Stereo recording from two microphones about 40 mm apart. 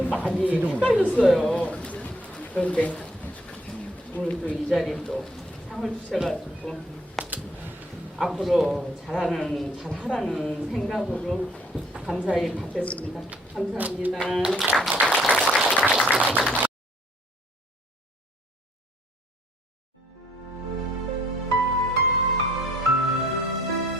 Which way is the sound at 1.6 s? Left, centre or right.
Left.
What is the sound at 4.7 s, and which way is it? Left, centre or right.
Speech, centre.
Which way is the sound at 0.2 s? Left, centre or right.
Centre.